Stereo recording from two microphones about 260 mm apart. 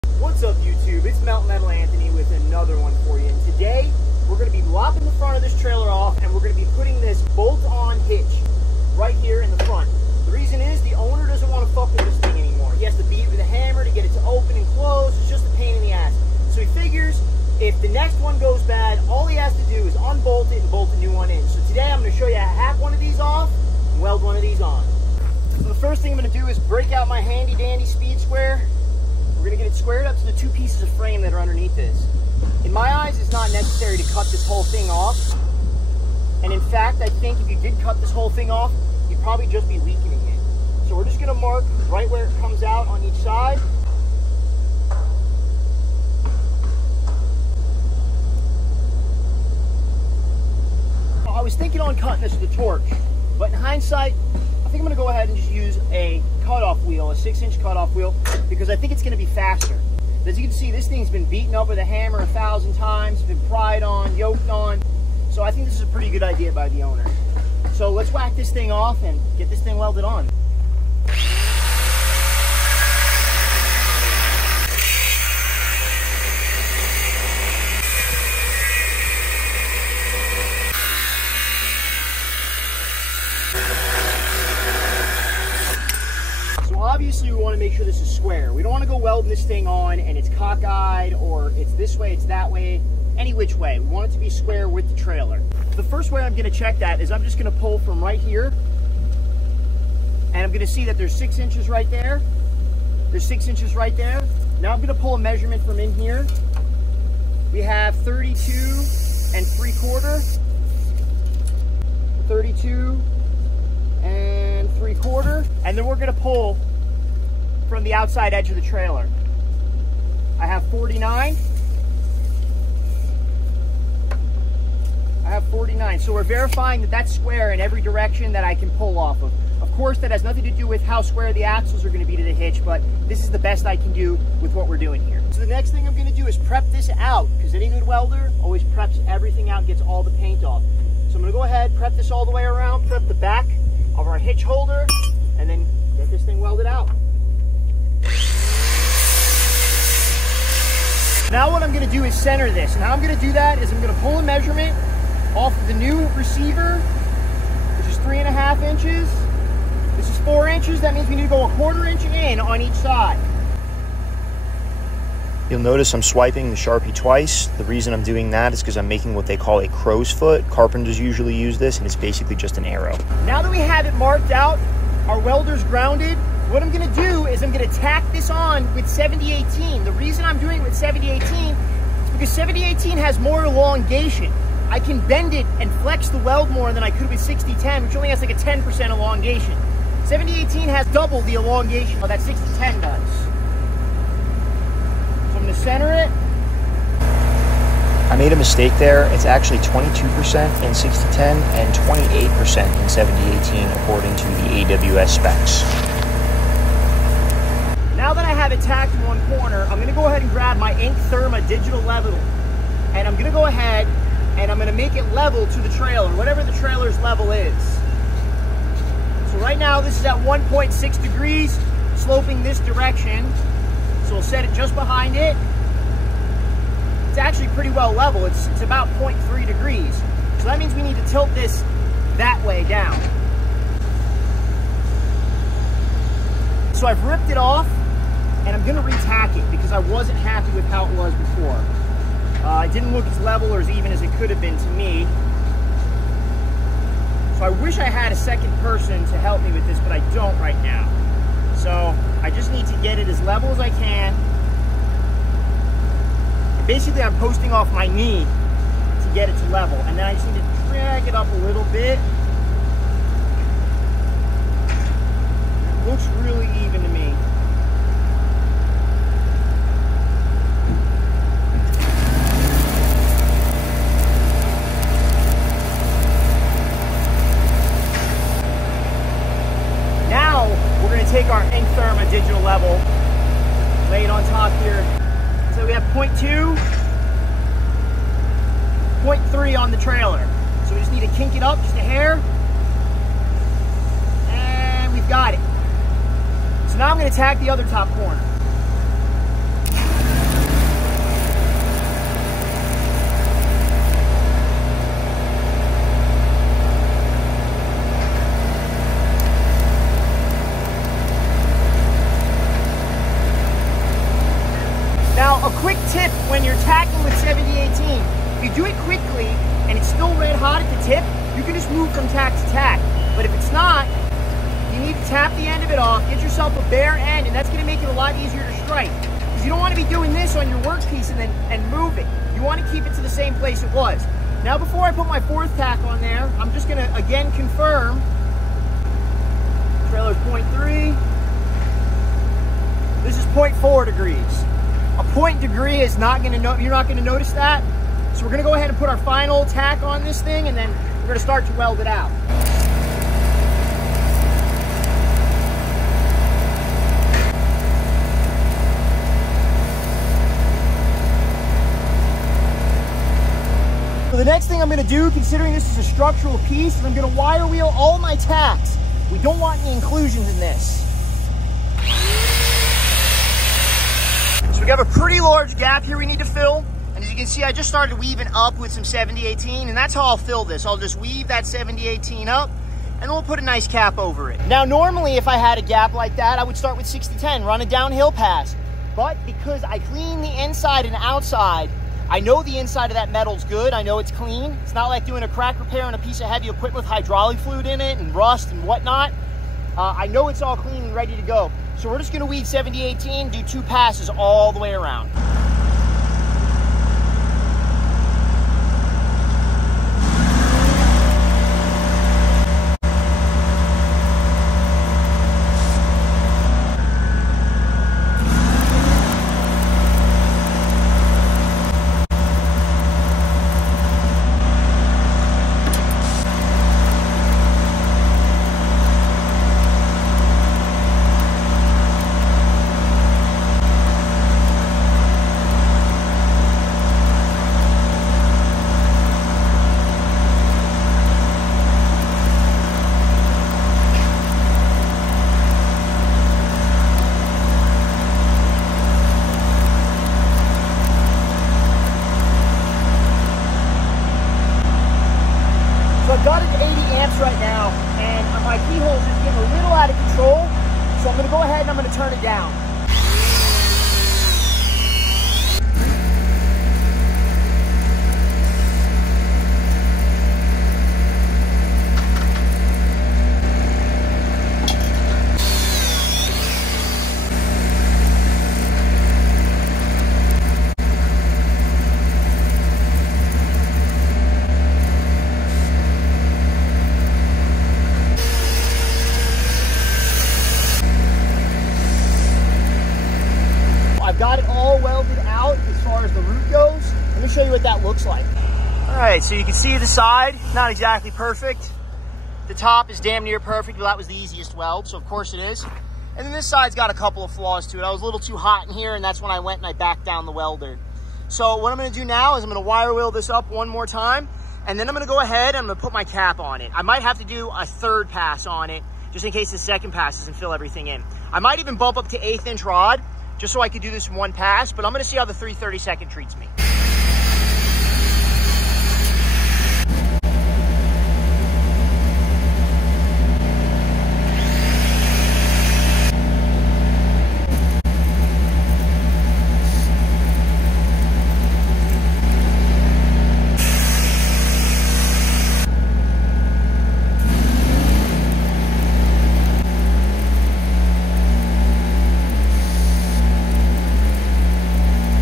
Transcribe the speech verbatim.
What's up, YouTube? It's Melton Metal Anthony with another one for you. And today, we're going to be lopping the front of this trailer off, and we're going to be putting this bolt-on hitch right here in the front. The reason is the owner doesn't want to fuck with this thing anymore. He has to beat it with a hammer to get it to open and close. It's just a pain in the ass. So he figures if the next one goes bad, all he has to do is unbolt it and bolt a new one in. So today, I'm going to show you how to hack one of these off and weld one of these on. So the first thing I'm going to do is break out my handy dandy speed square. We're going to get it squared up to the two pieces of frame that are underneath this. In my eyes, it's not necessary to cut this whole thing off. And in fact, I think if you did cut this whole thing off, you'd probably just be weakening it. So we're just going to mark right where it comes out on each side. I was thinking on cutting this with a torch, but in hindsight, I think I'm going to go ahead and just use a cutoff wheel, a six inch cutoff wheel, because I think it's going to be faster. As you can see, this thing's been beaten up with a hammer a thousand times, been pried on, yoked on, so I think this is a pretty good idea by the owner. So let's whack this thing off and get this thing welded on. Obviously, we want to make sure this is square. We don't want to go welding this thing on and it's cockeyed or it's this way, it's that way, any which way. We want it to be square with the trailer. The first way I'm going to check that is I'm just going to pull from right here, and I'm going to see that there's six inches right there. There's six inches right there. Now I'm going to pull a measurement from in here. We have thirty-two and three quarter, thirty-two and three quarter, and then we're going to pull from the outside edge of the trailer. I have forty-nine. I have forty-nine. So we're verifying that that's square in every direction that I can pull off of. Of course, that has nothing to do with how square the axles are going to be to the hitch, but this is the best I can do with what we're doing here. So the next thing I'm going to do is prep this out, because any good welder always preps everything out and gets all the paint off. So I'm going to go ahead, prep this all the way around, prep the back of our hitch holder, and then get this thing welded out. Now what I'm going to do is center this, and how I'm going to do that is I'm going to pull a measurement off of the new receiver, which is three and a half inches. This is four inches. That means we need to go a quarter inch in on each side. You'll notice I'm swiping the Sharpie twice. The reason I'm doing that is because I'm making what they call a crow's foot. Carpenters usually use this, and it's basically just an arrow. Now that we have it marked out, our welder's grounded, what I'm going to do is I'm going to tack this on with seventy eighteen. The reason I'm doing it with seventy eighteen is because seventy eighteen has more elongation. I can bend it and flex the weld more than I could with sixty ten, which only has like a ten percent elongation. seventy eighteen has double the elongation that sixty ten does. So I'm going to center it. I made a mistake there. It's actually twenty-two percent in sixty ten and twenty-eight percent in seventy eighteen according to the A W S specs. Now that I have it tacked in one corner, I'm going to go ahead and grab my Ink Therma digital level, and I'm going to go ahead and I'm going to make it level to the trailer, whatever the trailer's level is. So right now this is at one point six degrees, sloping this direction. So we'll set it just behind it. It's actually pretty well level. It's, it's about zero point three degrees. So that means we need to tilt this that way down. So I've ripped it off, and I'm going to re-tack it because I wasn't happy with how it was before. Uh, it didn't look as level or as even as it could have been to me. So I wish I had a second person to help me with this, but I don't right now. So I just need to get it as level as I can. And basically, I'm posting off my knee to get it to level, and then I just need to drag it up a little bit. It looks really even to me. Now, we're gonna take our Enctherm digital level, lay it on top here. So we have point two, point three on the trailer. So we just need to kink it up just a hair, and we've got it. So now I'm gonna tack the other top corner. A quick tip when you're tacking with seventy eighteen, if you do it quickly and it's still red hot at the tip, you can just move from tack to tack. But if it's not, you need to tap the end of it off, get yourself a bare end, and that's going to make it a lot easier to strike. Because you don't want to be doing this on your workpiece and then and move it. You want to keep it to the same place it was. Now before I put my fourth tack on there, I'm just going to again confirm trailer's point three. This is point four degrees. A point degree is not going to know, you're not going to notice that. So we're going to go ahead and put our final tack on this thing, and then we're going to start to weld it out. So the next thing I'm going to do, considering this is a structural piece, is I'm going to wire wheel all my tacks. We don't want any inclusions in this. So we have a pretty large gap here we need to fill. And as you can see, I just started weaving up with some seventy eighteen, and that's how I'll fill this. I'll just weave that seventy eighteen up, and then we'll put a nice cap over it. Now, normally if I had a gap like that, I would start with sixty ten, run a downhill pass. But because I clean the inside and outside, I know the inside of that metal's good. I know it's clean. It's not like doing a crack repair on a piece of heavy equipment with hydraulic fluid in it and rust and whatnot. Uh, I know it's all clean and ready to go. So we're just gonna weave seventy eighteen, do two passes all the way around. Got it to eighty amps right now, and my keyhole is just getting a little out of control, so I'm going to go ahead and I'm going to turn it down. Got it all welded out as far as the root goes. Let me show you what that looks like. All right, so you can see the side, not exactly perfect. The top is damn near perfect, but that was the easiest weld, so of course it is. And then this side's got a couple of flaws to it. I was a little too hot in here, and that's when I went and I backed down the welder. So what I'm gonna do now is I'm gonna wire wheel this up one more time, and then I'm gonna go ahead and I'm gonna put my cap on it. I might have to do a third pass on it, just in case the second pass doesn't fill everything in. I might even bump up to eighth inch rod, just so I could do this in one pass, but I'm gonna see how the three thirty-second treats me.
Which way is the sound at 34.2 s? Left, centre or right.
Centre.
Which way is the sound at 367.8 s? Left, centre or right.
Centre.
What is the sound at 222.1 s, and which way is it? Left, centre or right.
Speech, centre.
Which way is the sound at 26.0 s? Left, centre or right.
Centre.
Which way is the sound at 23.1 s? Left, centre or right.
Centre.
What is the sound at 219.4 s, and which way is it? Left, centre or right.
Speech, centre.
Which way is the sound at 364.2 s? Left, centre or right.
Centre.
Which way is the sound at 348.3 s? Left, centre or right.
Centre.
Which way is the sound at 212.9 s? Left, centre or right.
Centre.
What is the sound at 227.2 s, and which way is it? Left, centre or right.
Speech, centre.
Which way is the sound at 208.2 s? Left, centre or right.
Centre.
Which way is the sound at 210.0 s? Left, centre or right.
Centre.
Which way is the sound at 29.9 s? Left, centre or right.
Centre.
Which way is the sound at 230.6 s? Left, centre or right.
Centre.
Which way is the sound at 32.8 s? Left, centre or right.
Centre.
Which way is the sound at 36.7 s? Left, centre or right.
Centre.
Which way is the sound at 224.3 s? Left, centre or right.
Centre.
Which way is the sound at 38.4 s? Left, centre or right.
Centre.